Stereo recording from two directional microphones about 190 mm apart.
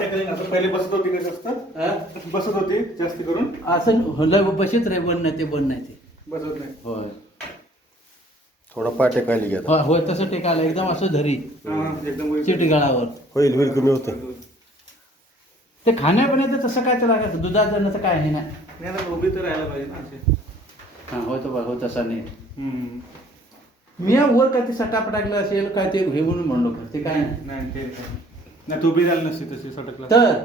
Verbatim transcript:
पहिले बसत होती का जास्त बसत होती जास्त करून असं बसत रे बन नाही ते बन नाही ते बसत नाही होय थोडा पाय टेकायला घ्या होय तसं टेकायला एकदम असं धरी एकदम चिटगाळावर होईल होईल कमी होतं ते खाण्यापिण्याचं तसं काय तर लागायचं दुधाचं नसं काय आहे ना उभी तर राहायला पाहिजे ना असे हां होतं बघ हो तसा नीट मी वर काय ते सटाप टाकलं असेल काय ते हे म्हणून म्हणलो ते काय नाही ते नाही तू उभी राहिली नसती तशी सटकला तर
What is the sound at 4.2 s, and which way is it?
A man's voice, 30° left (ahead or behind).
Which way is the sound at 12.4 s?
40° left (ahead or behind).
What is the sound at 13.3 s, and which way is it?
Speech, 20° left (ahead or behind).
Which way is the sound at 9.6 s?
35° left (ahead or behind).